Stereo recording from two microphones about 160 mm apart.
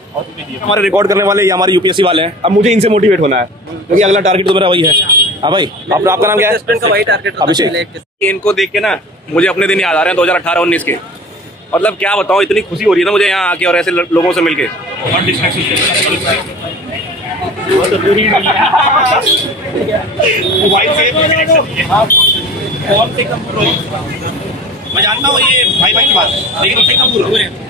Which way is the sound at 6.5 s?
70° right (ahead or behind).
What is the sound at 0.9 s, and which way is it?
A man's voice, 20° right (ahead or behind).